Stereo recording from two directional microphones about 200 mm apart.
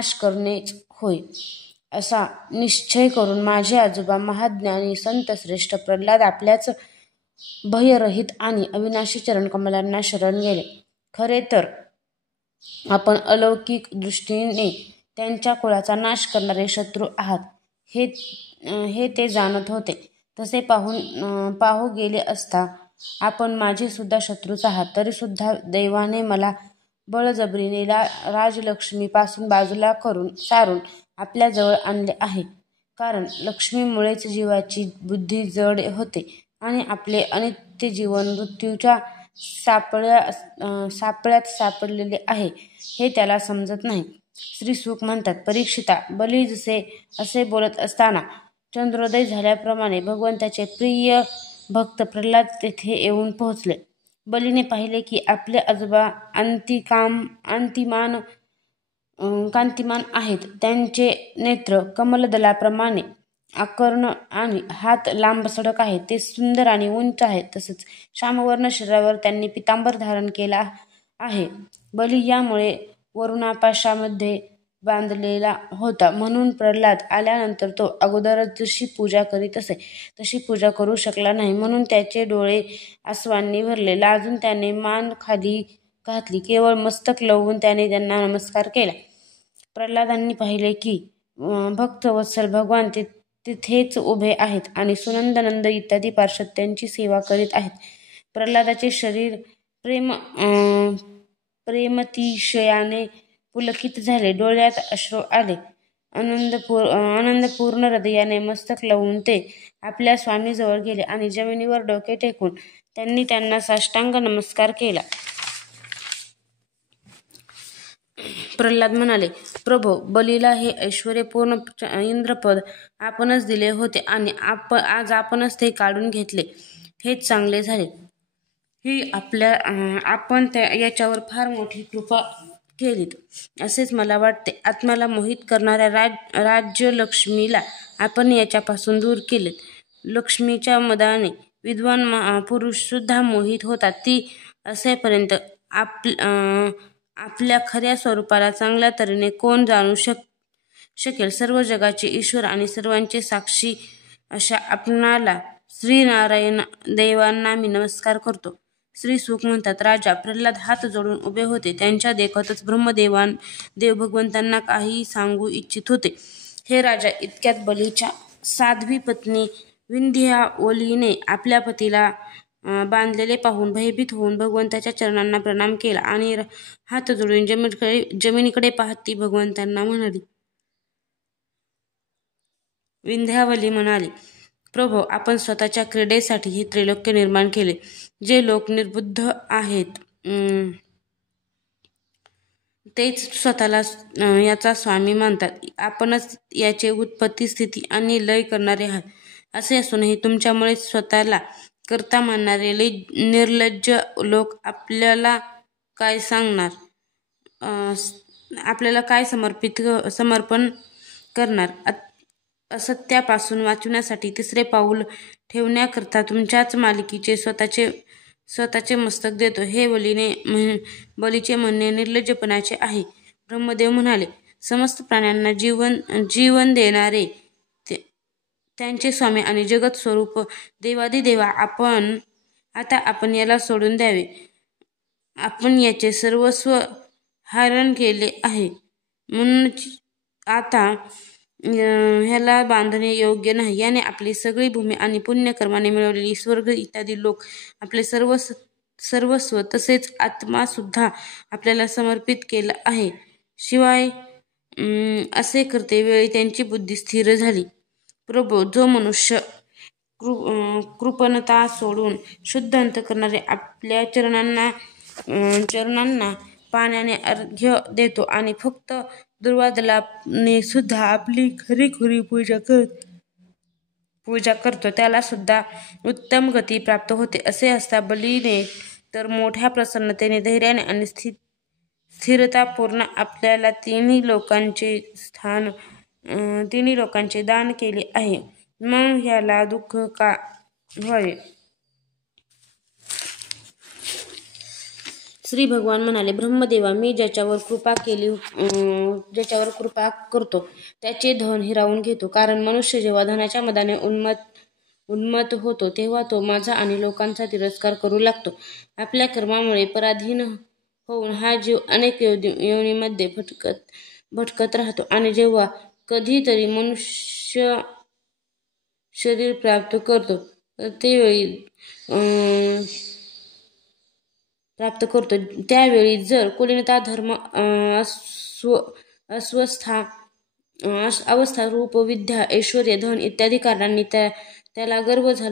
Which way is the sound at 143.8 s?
60° left (ahead or behind).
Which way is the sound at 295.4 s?
30° left (ahead or behind).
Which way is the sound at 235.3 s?
45° left (ahead or behind).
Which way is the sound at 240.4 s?
50° left (ahead or behind).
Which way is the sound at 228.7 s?
50° left (ahead or behind).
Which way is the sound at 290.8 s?
45° left (ahead or behind).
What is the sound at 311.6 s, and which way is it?
A woman's voice, 50° left (ahead or behind).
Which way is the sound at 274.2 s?
55° left (ahead or behind).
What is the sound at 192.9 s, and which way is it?
A woman's voice, 45° left (ahead or behind).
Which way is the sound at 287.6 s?
60° left (ahead or behind).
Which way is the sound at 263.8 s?
55° left (ahead or behind).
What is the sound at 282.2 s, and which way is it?
Speech, 60° left (ahead or behind).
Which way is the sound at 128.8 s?
50° left (ahead or behind).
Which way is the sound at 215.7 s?
55° left (ahead or behind).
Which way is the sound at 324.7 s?
50° left (ahead or behind).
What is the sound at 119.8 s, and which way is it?
Speech, 60° left (ahead or behind).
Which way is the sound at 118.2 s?
65° left (ahead or behind).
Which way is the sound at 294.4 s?
45° left (ahead or behind).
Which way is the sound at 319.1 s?
50° left (ahead or behind).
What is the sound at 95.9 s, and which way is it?
Speech, 30° left (ahead or behind).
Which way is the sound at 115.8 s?
5° left (ahead or behind).